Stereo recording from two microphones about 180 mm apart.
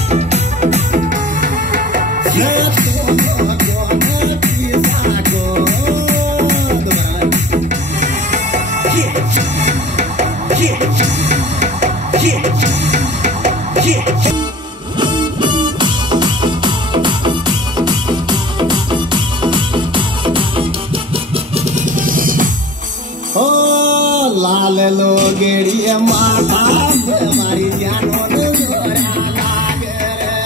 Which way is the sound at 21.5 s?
40° right (ahead or behind).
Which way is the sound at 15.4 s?
25° right (ahead or behind).